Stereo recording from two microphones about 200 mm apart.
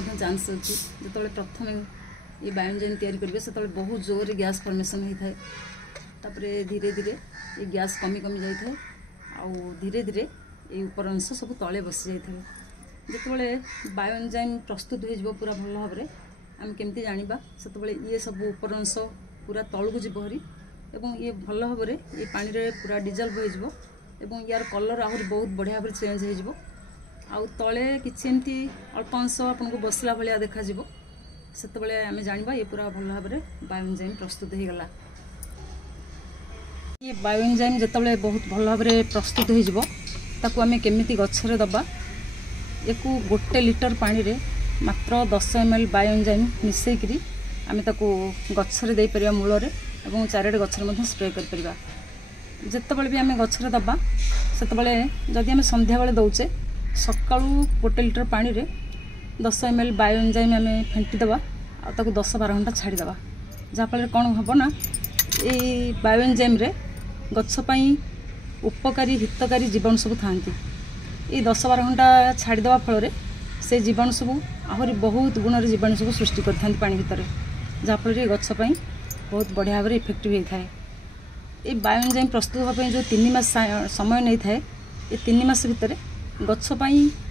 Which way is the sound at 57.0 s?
15° right (ahead or behind).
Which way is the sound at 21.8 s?
55° left (ahead or behind).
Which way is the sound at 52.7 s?
5° left (ahead or behind).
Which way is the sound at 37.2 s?
5° left (ahead or behind).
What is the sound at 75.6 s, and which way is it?
Speech, 5° left (ahead or behind).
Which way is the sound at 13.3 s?
55° left (ahead or behind).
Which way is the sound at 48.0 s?
10° right (ahead or behind).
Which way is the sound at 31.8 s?
55° left (ahead or behind).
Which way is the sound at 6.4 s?
55° left (ahead or behind).